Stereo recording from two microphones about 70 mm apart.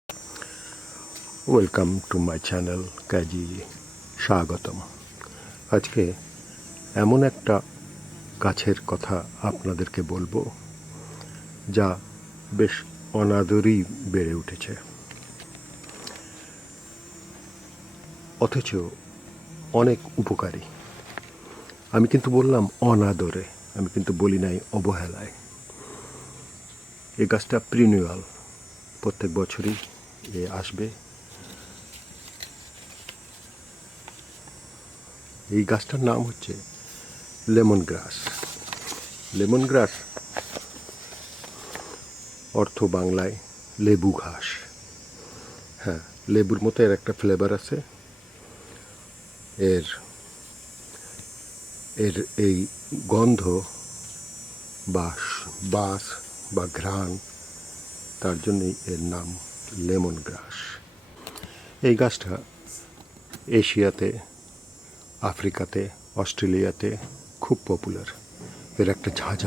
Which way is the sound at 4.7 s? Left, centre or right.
Centre.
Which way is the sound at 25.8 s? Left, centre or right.
Left.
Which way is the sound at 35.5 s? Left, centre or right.
Centre.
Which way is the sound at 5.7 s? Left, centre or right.
Centre.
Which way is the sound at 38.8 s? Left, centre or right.
Centre.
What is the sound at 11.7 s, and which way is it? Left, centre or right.
Speech, centre.